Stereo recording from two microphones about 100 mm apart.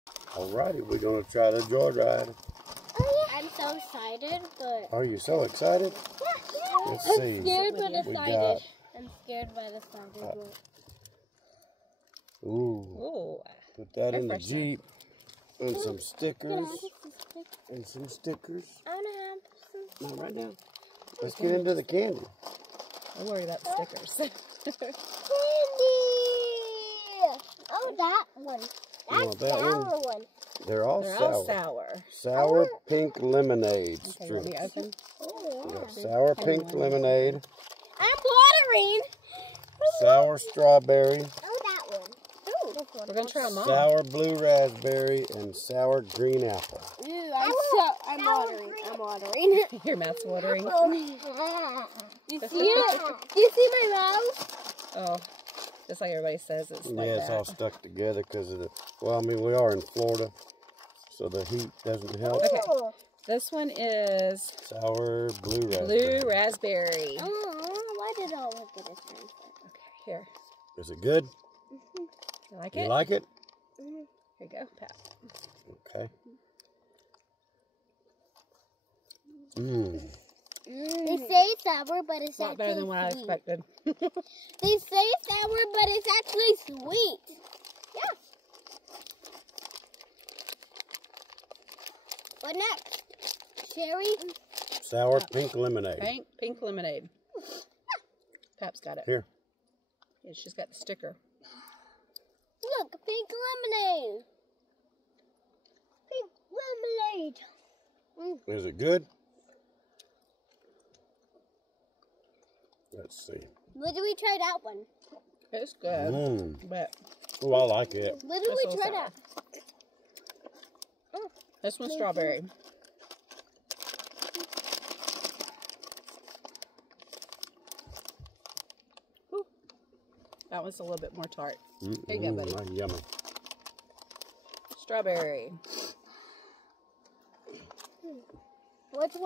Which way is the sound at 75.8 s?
50° right (ahead or behind).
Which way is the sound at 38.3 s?
50° right (ahead or behind).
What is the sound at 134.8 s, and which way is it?
Speech, 50° right (ahead or behind).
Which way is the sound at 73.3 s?
35° right (ahead or behind).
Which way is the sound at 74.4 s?
45° right (ahead or behind).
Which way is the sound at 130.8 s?
35° right (ahead or behind).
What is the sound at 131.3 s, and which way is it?
Speech, 45° right (ahead or behind).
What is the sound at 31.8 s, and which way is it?
Speech, 65° left (ahead or behind).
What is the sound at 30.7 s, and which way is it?
Speech, 40° right (ahead or behind).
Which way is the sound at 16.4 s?
45° right (ahead or behind).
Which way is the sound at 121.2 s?
30° right (ahead or behind).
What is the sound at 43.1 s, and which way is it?
Speech, 45° right (ahead or behind).